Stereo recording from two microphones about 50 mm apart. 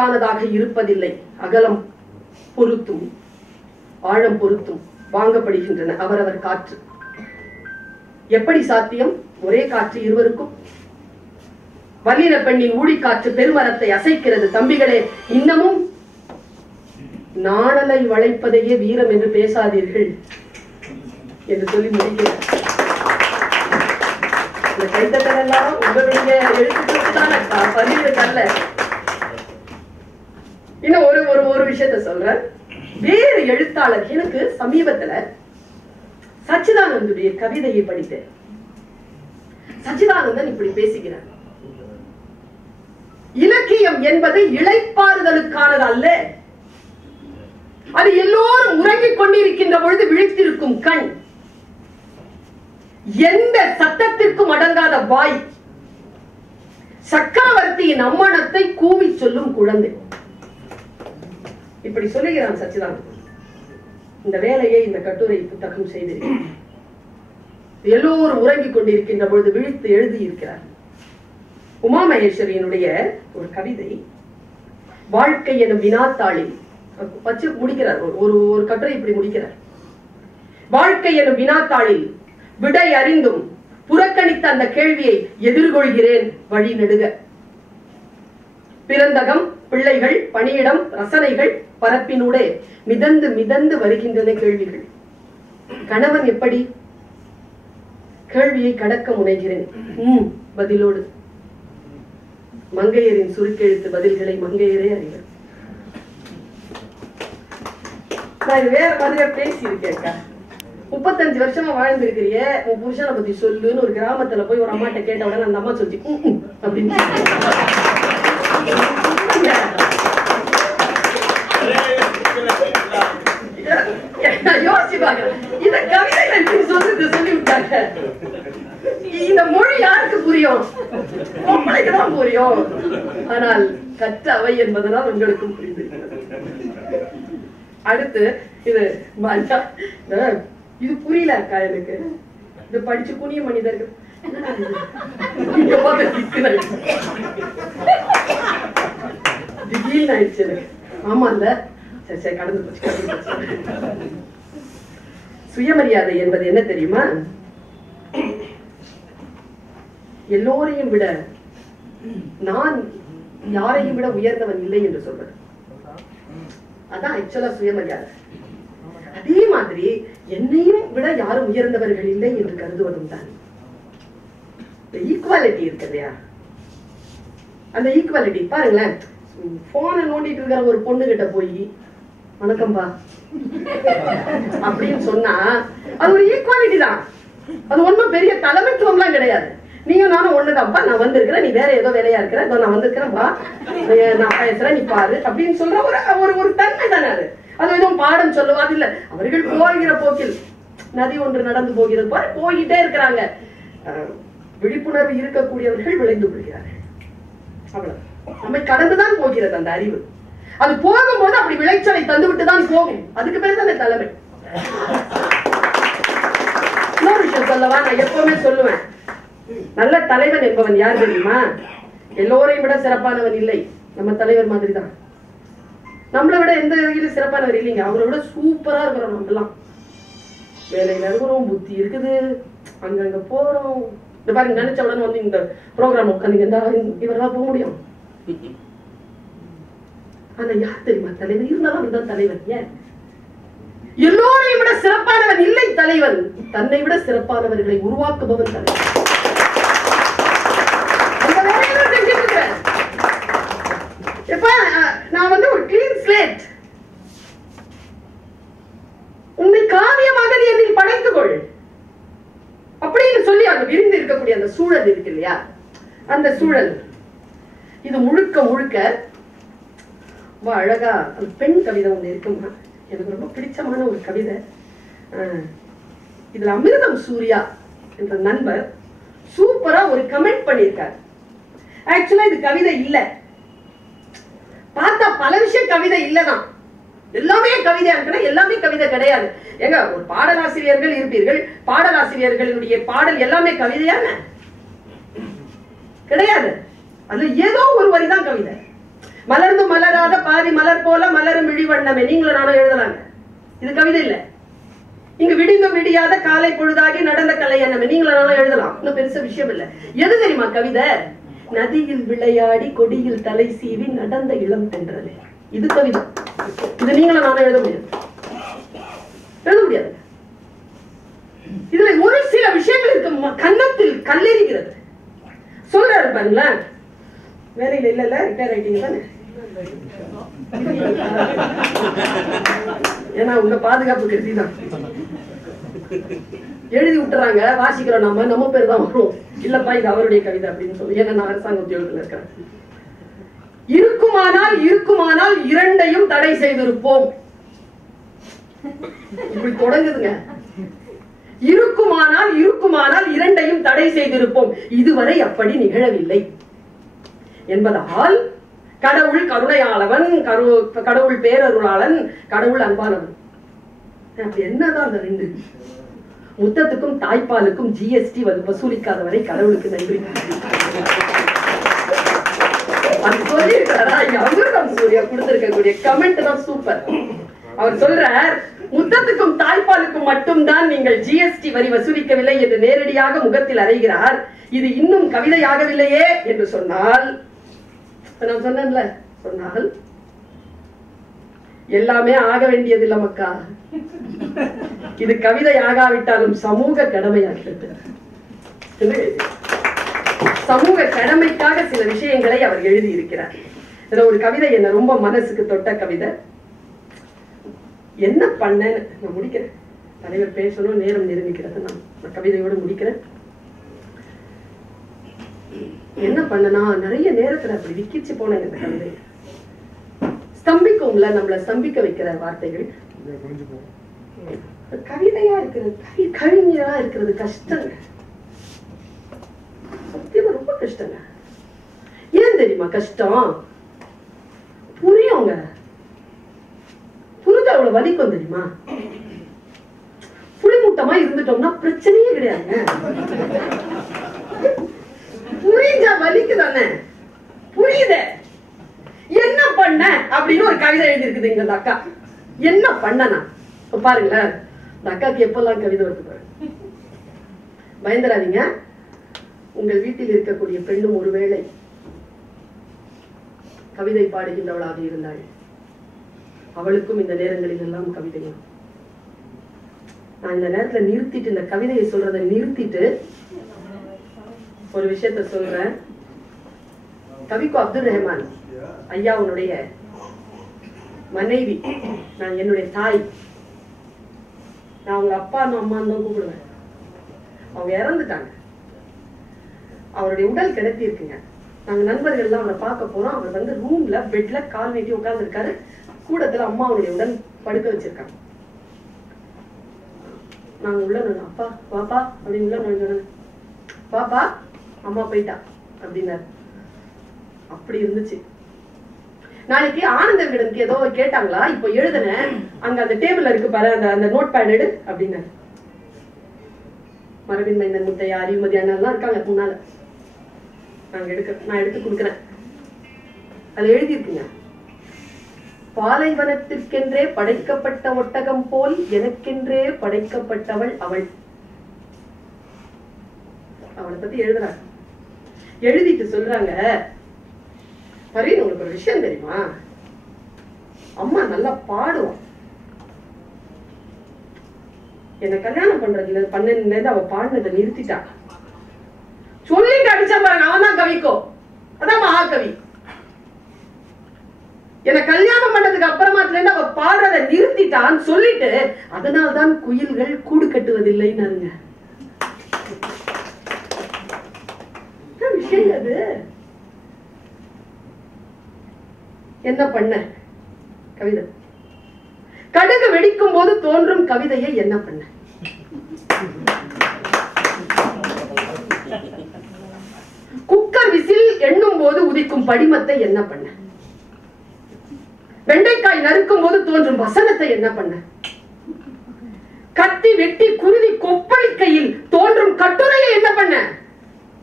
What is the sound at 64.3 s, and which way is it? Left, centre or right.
A woman's voice, centre.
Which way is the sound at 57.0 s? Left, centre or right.
Centre.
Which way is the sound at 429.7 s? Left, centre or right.
Centre.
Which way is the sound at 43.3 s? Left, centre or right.
Centre.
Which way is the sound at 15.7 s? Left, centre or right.
Centre.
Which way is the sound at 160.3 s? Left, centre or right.
Centre.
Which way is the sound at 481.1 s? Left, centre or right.
Centre.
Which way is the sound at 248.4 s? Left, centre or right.
Centre.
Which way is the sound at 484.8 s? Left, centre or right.
Centre.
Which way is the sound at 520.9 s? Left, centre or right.
Centre.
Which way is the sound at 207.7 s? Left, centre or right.
Centre.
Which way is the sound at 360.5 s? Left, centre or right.
Centre.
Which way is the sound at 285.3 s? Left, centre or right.
Centre.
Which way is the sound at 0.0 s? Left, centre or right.
Centre.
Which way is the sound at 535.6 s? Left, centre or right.
Centre.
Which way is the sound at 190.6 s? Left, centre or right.
Centre.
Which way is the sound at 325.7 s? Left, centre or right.
Centre.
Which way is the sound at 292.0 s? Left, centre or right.
Centre.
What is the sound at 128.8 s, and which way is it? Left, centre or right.
A woman's voice, centre.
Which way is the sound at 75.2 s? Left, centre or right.
Centre.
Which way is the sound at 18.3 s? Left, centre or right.
Centre.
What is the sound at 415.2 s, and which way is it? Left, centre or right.
Speech, centre.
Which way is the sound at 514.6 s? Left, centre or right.
Centre.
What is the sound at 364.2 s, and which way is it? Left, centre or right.
A woman's voice, centre.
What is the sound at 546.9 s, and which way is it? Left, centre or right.
A woman's voice, centre.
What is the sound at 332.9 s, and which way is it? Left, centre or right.
A woman's voice, centre.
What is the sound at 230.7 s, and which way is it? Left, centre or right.
A woman's voice, centre.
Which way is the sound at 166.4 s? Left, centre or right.
Centre.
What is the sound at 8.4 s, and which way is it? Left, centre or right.
A woman's voice, centre.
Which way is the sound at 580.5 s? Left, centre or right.
Centre.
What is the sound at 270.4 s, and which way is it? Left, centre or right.
A woman's voice, centre.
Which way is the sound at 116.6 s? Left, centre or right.
Centre.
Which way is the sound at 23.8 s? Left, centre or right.
Centre.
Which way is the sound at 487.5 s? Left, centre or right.
Centre.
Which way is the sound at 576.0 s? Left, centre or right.
Centre.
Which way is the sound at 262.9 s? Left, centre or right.
Centre.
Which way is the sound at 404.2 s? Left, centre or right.
Centre.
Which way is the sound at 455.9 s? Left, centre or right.
Centre.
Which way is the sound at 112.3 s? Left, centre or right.
Centre.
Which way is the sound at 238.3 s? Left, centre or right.
Right.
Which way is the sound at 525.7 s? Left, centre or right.
Centre.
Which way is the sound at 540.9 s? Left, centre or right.
Centre.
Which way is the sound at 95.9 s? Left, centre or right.
Centre.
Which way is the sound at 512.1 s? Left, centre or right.
Centre.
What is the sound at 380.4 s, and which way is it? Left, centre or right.
A woman's voice, centre.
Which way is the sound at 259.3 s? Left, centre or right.
Centre.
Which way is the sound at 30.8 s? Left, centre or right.
Centre.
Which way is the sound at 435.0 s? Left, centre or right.
Centre.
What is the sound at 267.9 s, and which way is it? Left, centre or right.
Speech, centre.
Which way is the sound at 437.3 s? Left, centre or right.
Centre.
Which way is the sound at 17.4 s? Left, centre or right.
Centre.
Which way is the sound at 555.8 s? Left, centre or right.
Centre.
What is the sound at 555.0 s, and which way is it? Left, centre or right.
A woman's voice, centre.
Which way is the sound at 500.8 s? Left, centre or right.
Centre.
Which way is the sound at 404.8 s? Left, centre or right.
Right.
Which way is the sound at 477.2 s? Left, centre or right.
Centre.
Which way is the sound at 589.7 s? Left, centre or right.
Centre.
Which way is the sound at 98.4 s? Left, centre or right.
Centre.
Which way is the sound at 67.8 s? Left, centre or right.
Centre.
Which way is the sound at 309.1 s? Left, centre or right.
Centre.